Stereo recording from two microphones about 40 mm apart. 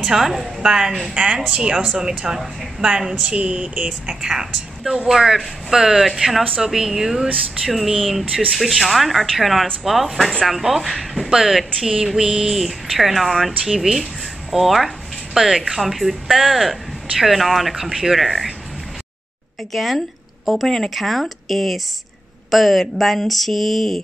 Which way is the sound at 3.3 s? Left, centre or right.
Right.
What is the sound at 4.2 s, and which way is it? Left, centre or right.
A woman's voice, centre.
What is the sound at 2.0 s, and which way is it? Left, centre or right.
A woman's voice, centre.